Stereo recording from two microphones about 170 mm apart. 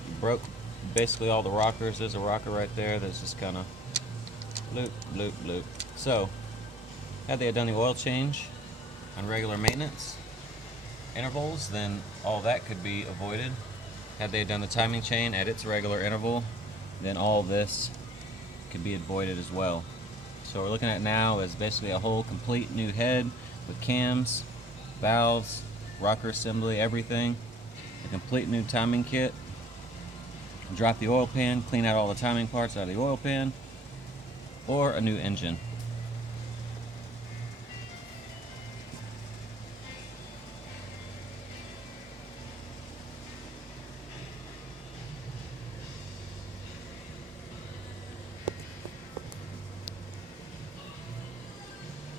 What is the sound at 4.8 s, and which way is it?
Speech, 15° left (ahead or behind).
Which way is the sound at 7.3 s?
10° left (ahead or behind).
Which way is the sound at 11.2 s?
5° left (ahead or behind).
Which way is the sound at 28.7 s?
10° left (ahead or behind).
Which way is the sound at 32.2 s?
5° left (ahead or behind).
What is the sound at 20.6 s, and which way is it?
Speech, 15° left (ahead or behind).